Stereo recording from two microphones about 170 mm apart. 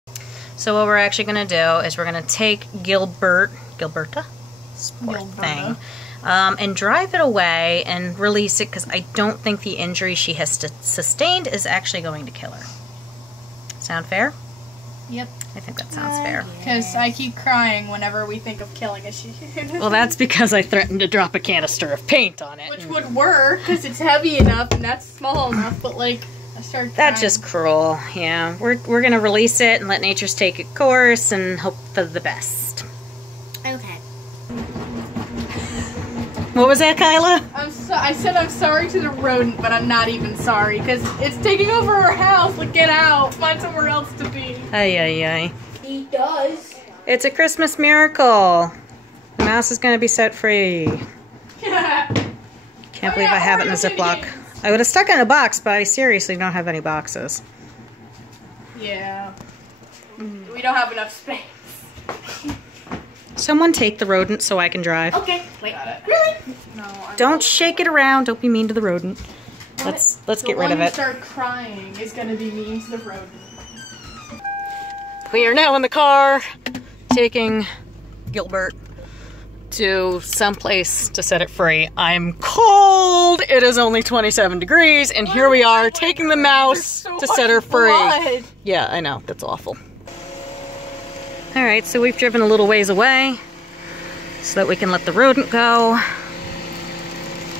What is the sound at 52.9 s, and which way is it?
A woman's voice, 15° right (ahead or behind).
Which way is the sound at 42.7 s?
65° left (ahead or behind).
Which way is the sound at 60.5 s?
5° right (ahead or behind).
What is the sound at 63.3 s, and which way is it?
Speech, 20° right (ahead or behind).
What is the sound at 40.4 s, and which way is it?
A woman's voice, 15° right (ahead or behind).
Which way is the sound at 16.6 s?
35° left (ahead or behind).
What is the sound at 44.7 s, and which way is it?
Speech, 5° left (ahead or behind).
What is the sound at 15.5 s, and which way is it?
Speech, 5° right (ahead or behind).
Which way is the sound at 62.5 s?
Centre (ahead or behind).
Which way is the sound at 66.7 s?
10° right (ahead or behind).